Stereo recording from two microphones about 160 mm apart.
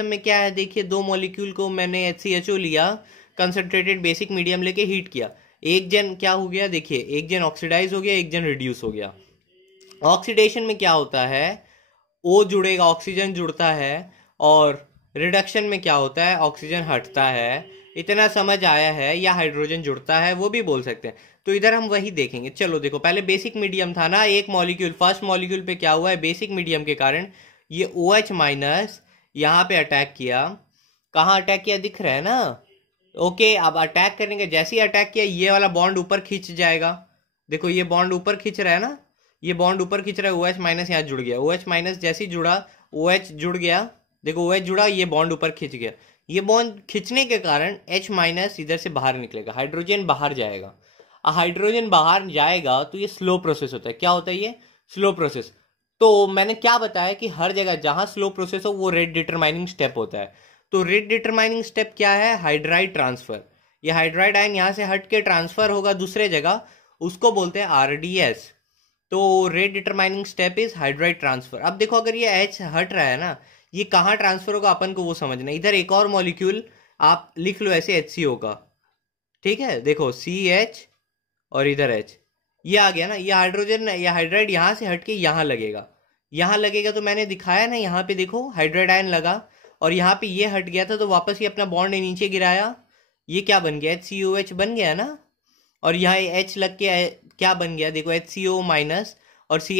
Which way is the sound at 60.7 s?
55° left (ahead or behind).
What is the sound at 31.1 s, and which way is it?
Speech, 40° left (ahead or behind).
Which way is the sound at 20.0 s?
60° left (ahead or behind).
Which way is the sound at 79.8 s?
60° left (ahead or behind).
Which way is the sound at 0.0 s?
55° left (ahead or behind).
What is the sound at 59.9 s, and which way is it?
Speech, 45° left (ahead or behind).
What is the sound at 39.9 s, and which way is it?
Speech, 55° left (ahead or behind).